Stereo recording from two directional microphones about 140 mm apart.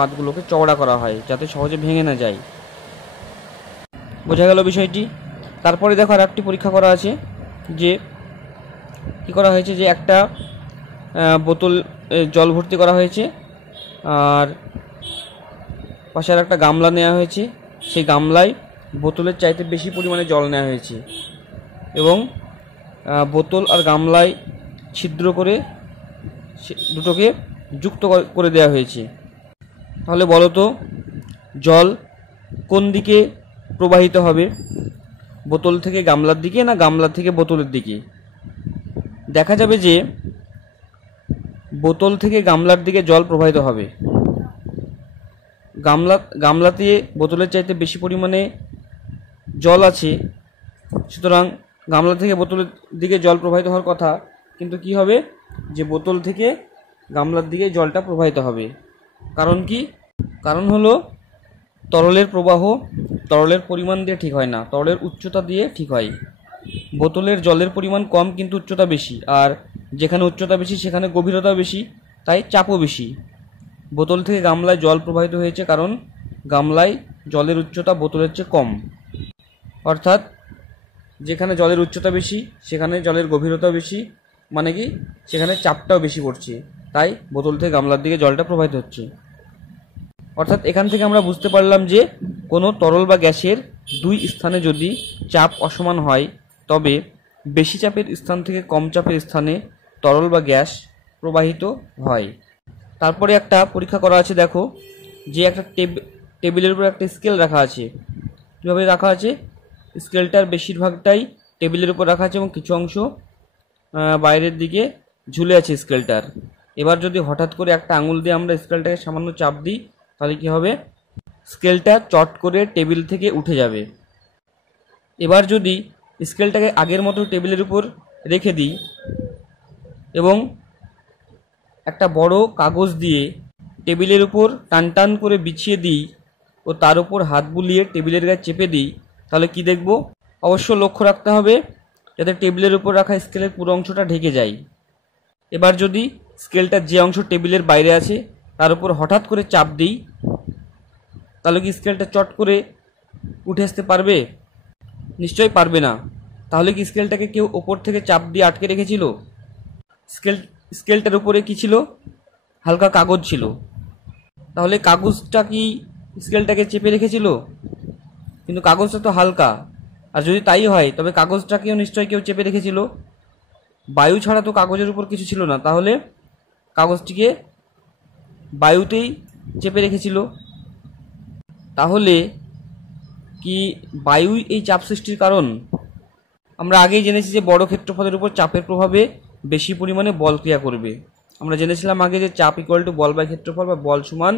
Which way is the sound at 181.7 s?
45° left (ahead or behind).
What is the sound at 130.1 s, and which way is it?
Speech, 45° left (ahead or behind).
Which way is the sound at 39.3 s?
50° left (ahead or behind).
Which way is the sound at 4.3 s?
50° left (ahead or behind).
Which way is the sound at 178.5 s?
45° left (ahead or behind).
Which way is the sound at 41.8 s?
55° left (ahead or behind).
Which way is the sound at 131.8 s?
45° left (ahead or behind).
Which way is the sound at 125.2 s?
50° left (ahead or behind).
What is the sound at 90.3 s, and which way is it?
Speech, 45° left (ahead or behind).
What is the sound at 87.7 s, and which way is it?
Speech, 55° left (ahead or behind).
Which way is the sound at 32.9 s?
55° left (ahead or behind).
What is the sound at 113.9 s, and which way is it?
Speech, 50° left (ahead or behind).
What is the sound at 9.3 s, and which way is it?
Speech, 50° left (ahead or behind).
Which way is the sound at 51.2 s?
55° left (ahead or behind).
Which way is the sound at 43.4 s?
55° left (ahead or behind).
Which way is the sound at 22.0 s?
45° left (ahead or behind).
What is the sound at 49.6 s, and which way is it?
A man's voice, 55° left (ahead or behind).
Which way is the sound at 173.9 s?
50° left (ahead or behind).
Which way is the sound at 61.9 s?
55° left (ahead or behind).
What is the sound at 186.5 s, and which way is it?
A man's voice, 45° left (ahead or behind).